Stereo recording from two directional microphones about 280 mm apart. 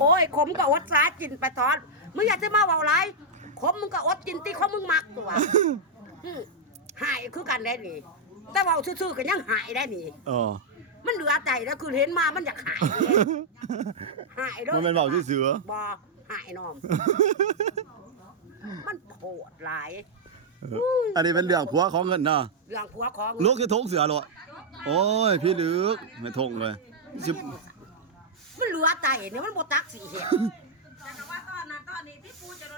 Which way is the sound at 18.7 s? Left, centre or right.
Centre.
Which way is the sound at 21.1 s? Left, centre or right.
Centre.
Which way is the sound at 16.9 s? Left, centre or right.
Right.